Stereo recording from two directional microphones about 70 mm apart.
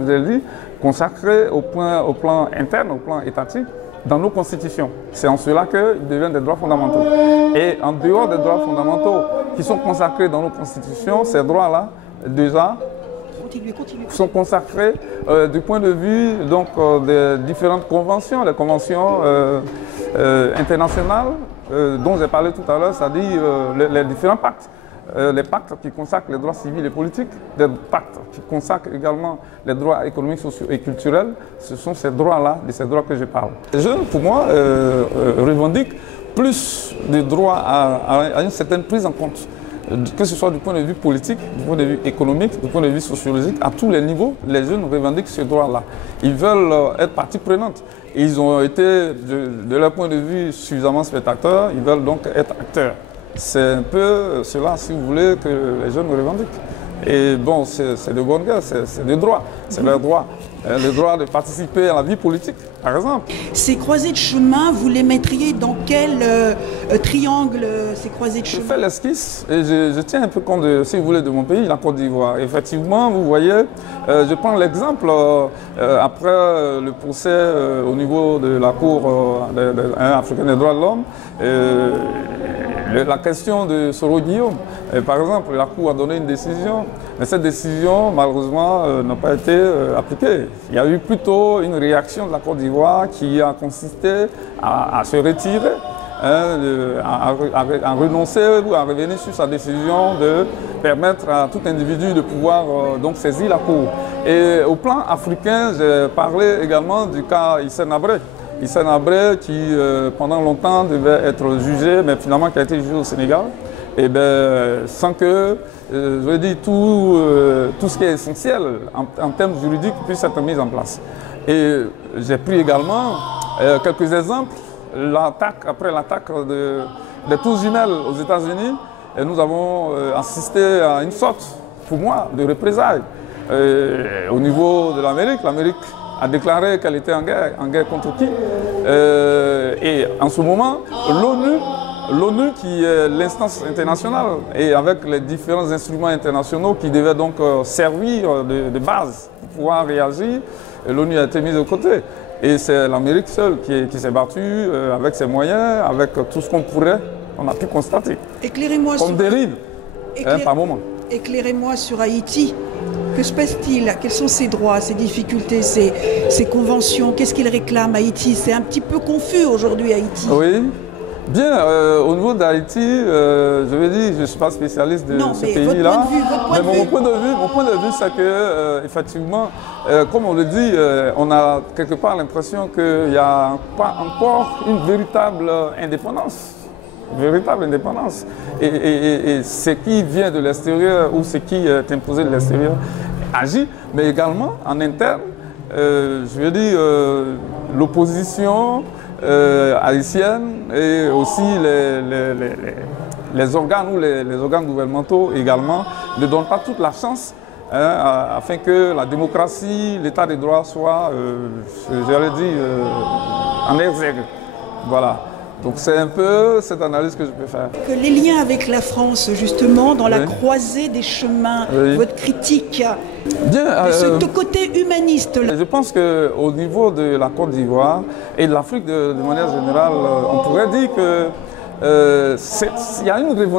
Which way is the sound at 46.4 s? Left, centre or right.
Right.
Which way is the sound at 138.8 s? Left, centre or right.
Right.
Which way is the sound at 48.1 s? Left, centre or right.
Right.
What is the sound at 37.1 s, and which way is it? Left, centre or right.
Speech, right.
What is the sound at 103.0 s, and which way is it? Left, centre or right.
Speech, right.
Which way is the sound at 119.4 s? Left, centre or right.
Right.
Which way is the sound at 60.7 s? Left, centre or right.
Right.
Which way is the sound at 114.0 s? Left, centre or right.
Right.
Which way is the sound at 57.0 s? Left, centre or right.
Right.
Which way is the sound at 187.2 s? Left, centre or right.
Right.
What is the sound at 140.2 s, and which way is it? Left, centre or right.
A man's voice, right.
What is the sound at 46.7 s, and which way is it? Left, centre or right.
A man's voice, right.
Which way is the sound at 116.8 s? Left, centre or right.
Right.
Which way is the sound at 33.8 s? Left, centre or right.
Right.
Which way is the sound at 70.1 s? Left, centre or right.
Right.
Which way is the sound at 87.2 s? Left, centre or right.
Right.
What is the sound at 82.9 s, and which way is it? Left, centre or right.
A man's voice, right.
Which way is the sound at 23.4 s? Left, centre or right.
Right.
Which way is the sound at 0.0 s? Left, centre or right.
Centre.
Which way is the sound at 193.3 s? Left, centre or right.
Right.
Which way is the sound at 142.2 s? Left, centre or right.
Right.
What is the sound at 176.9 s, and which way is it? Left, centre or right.
Speech, right.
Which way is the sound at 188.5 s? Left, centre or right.
Right.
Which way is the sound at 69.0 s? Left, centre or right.
Right.